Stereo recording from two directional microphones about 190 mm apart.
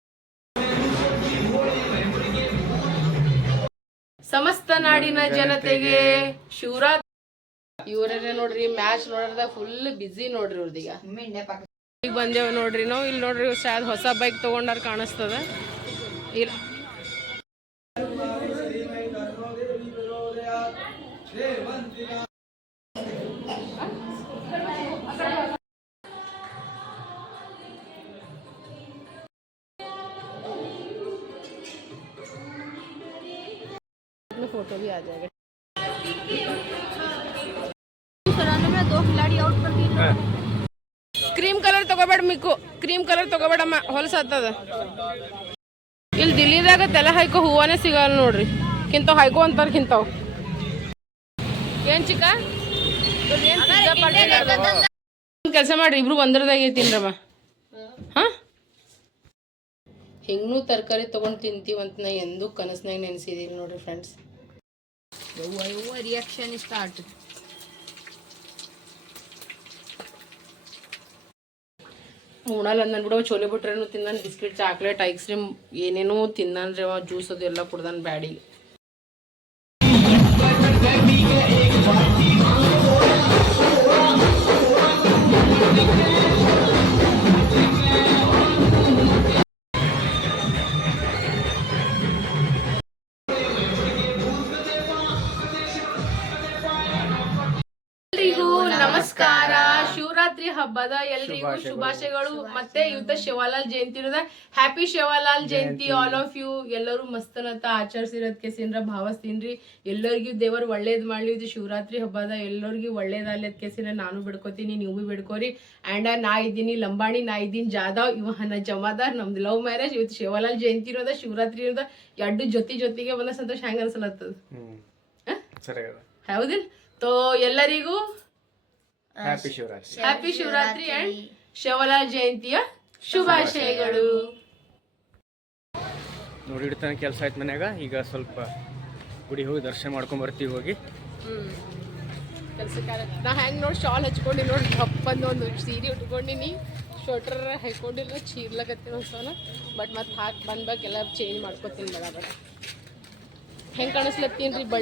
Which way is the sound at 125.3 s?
Centre (ahead or behind).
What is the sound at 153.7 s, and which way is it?
Speech, 35° left (ahead or behind).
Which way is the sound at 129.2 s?
15° left (ahead or behind).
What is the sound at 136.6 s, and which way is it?
Speech, 5° right (ahead or behind).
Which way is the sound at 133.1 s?
5° left (ahead or behind).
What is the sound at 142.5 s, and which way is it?
Speech, 20° left (ahead or behind).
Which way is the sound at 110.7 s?
5° left (ahead or behind).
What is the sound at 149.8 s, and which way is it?
Speech, 25° left (ahead or behind).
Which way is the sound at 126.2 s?
Centre (ahead or behind).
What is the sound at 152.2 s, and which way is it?
Speech, 60° left (ahead or behind).